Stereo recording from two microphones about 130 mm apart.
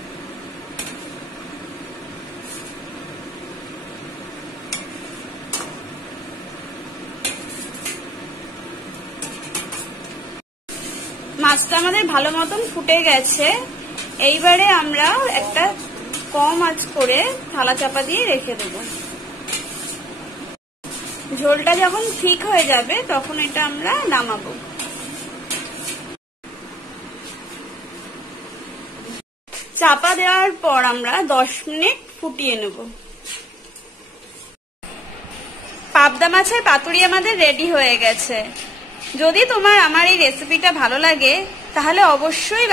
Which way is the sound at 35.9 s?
Centre (ahead or behind).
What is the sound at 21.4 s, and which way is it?
A woman's voice, 20° left (ahead or behind).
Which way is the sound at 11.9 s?
15° left (ahead or behind).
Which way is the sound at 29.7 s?
15° left (ahead or behind).